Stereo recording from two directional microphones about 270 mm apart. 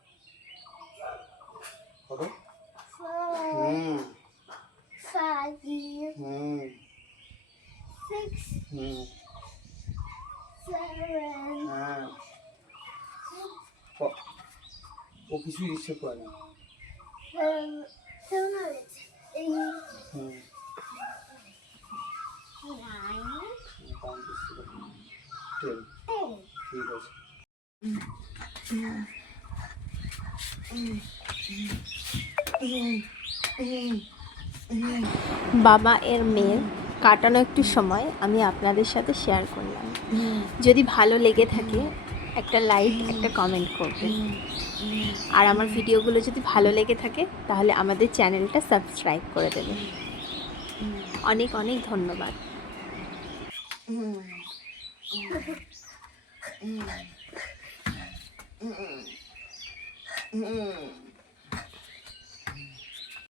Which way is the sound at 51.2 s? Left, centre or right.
Centre.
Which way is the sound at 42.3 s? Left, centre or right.
Centre.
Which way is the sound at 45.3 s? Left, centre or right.
Centre.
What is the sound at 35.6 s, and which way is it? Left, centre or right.
A woman's voice, centre.